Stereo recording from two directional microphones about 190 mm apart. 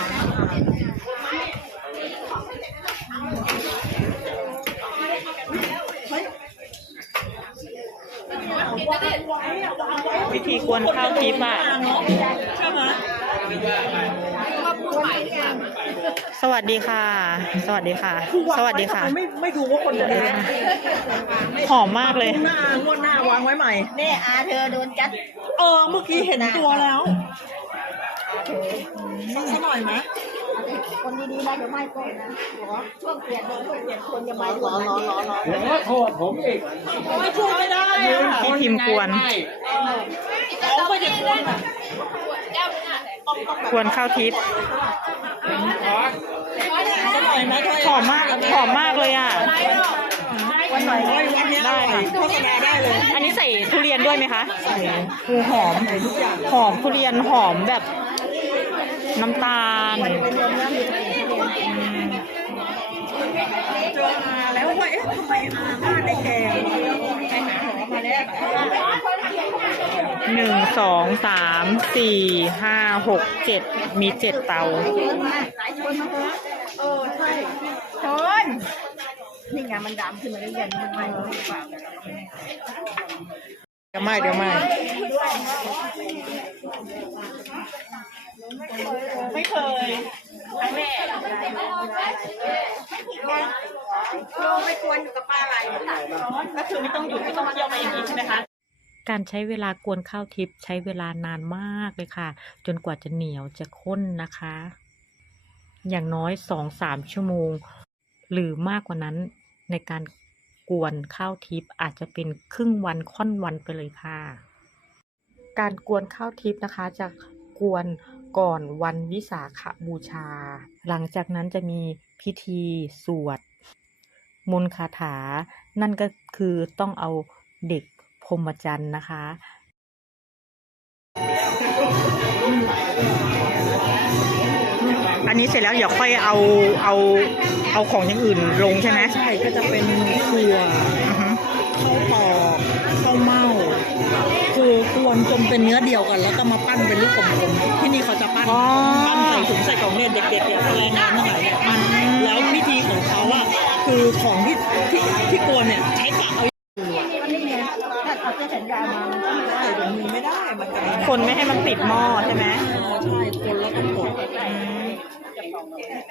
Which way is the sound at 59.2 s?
15° left (ahead or behind).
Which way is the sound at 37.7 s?
15° left (ahead or behind).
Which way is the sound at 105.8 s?
5° right (ahead or behind).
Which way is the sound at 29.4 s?
55° left (ahead or behind).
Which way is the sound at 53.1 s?
15° left (ahead or behind).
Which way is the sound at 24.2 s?
40° left (ahead or behind).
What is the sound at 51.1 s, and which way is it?
Speech, 50° left (ahead or behind).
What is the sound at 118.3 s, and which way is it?
Speech, 5° right (ahead or behind).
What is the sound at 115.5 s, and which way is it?
Speech, 10° right (ahead or behind).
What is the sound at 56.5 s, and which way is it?
Speech, 15° left (ahead or behind).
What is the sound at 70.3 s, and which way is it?
Speech, 20° left (ahead or behind).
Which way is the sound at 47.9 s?
15° left (ahead or behind).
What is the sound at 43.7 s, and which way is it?
Speech, 10° left (ahead or behind).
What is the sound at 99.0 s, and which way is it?
Speech, 5° right (ahead or behind).